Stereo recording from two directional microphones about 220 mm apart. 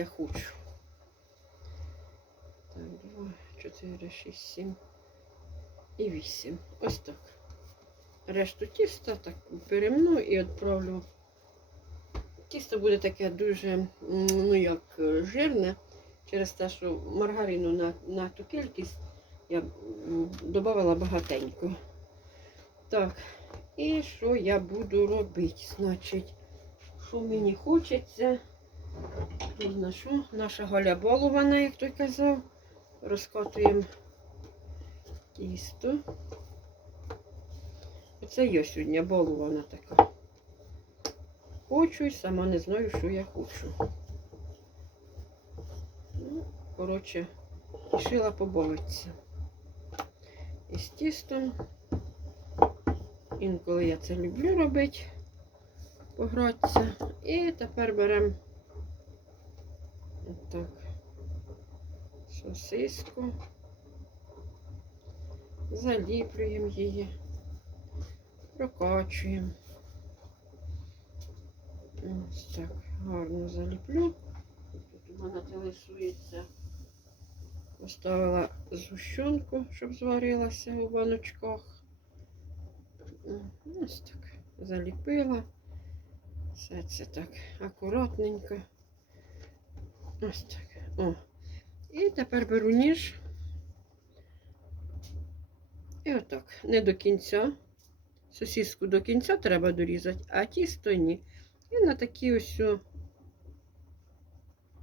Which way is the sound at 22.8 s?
40° right (ahead or behind).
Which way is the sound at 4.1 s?
45° right (ahead or behind).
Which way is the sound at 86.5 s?
45° right (ahead or behind).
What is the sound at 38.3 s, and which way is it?
Speech, 40° right (ahead or behind).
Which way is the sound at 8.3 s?
50° right (ahead or behind).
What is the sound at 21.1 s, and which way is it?
Speech, 35° right (ahead or behind).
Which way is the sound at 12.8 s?
35° right (ahead or behind).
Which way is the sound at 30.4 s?
50° right (ahead or behind).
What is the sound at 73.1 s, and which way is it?
Speech, 40° right (ahead or behind).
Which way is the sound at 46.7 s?
40° right (ahead or behind).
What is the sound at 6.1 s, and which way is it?
Speech, 45° right (ahead or behind).